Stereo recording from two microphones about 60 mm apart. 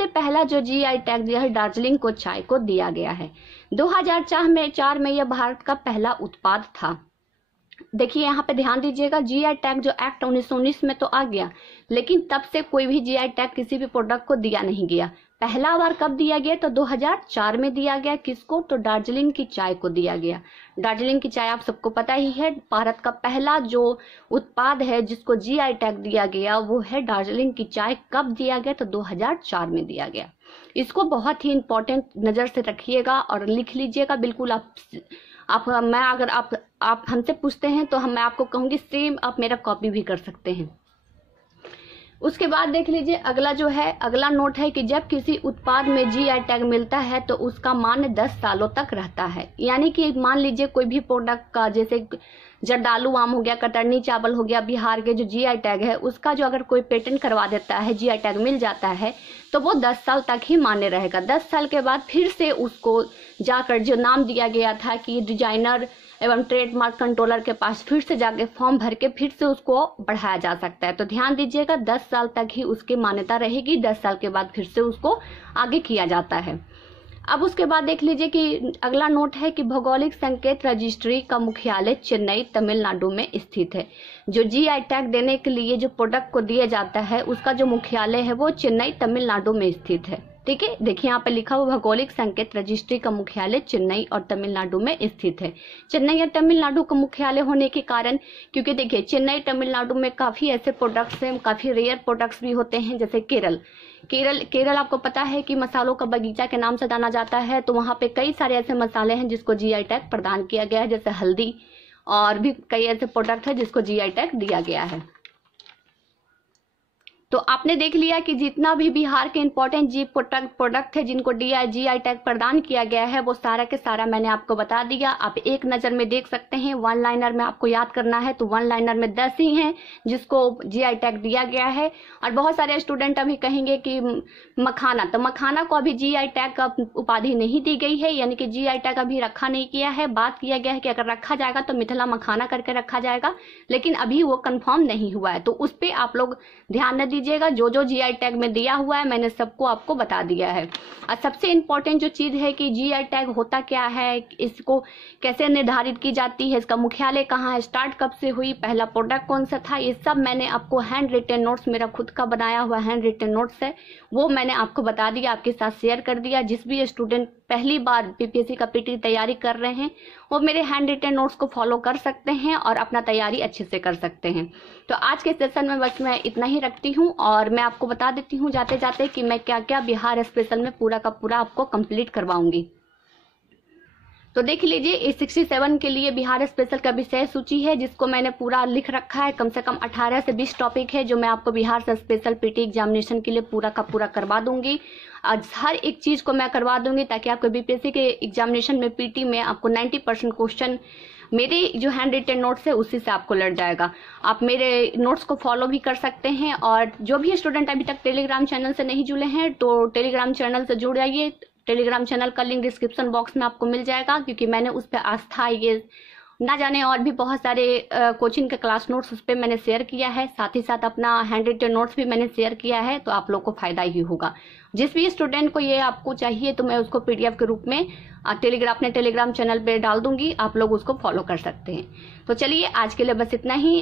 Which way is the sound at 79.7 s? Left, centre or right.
Left.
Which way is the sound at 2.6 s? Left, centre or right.
Left.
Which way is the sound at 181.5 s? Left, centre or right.
Left.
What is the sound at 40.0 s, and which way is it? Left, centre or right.
A woman's voice, left.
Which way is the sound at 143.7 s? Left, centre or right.
Left.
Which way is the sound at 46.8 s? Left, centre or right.
Left.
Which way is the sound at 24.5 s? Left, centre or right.
Left.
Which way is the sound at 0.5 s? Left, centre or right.
Left.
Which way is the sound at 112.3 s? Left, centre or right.
Left.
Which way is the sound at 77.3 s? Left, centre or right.
Left.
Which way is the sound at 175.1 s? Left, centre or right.
Left.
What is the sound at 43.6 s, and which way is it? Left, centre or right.
A woman's voice, left.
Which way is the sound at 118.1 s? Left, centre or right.
Left.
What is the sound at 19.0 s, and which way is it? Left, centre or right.
A woman's voice, left.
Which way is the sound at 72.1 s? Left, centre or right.
Left.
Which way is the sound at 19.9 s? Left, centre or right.
Left.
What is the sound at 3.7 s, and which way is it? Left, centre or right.
A woman's voice, left.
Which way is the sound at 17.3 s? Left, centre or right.
Left.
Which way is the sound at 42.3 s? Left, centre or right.
Left.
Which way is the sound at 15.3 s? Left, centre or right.
Left.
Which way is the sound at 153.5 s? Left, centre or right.
Left.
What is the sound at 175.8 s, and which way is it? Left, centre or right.
A woman's voice, left.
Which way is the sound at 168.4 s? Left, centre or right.
Centre.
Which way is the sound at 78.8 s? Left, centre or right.
Left.